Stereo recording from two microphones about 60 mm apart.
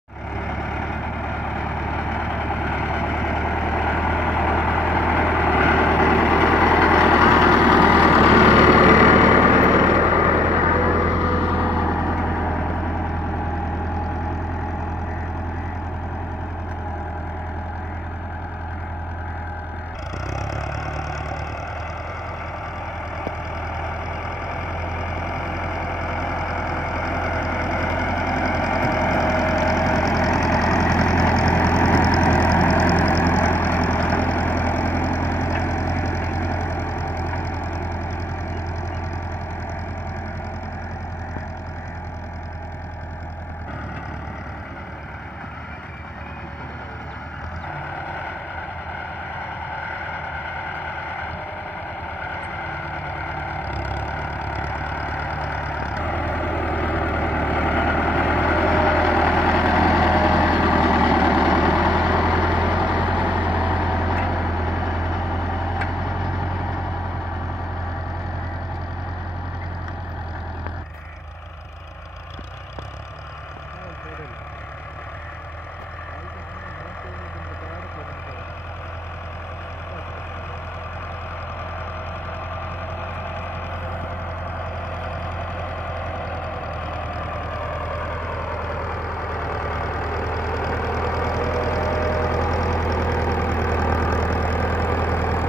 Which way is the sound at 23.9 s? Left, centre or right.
Centre.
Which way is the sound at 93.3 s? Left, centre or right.
Left.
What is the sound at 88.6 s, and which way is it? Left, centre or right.
Vehicle, centre.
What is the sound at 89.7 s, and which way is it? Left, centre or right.
Vehicle, left.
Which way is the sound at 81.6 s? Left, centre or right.
Left.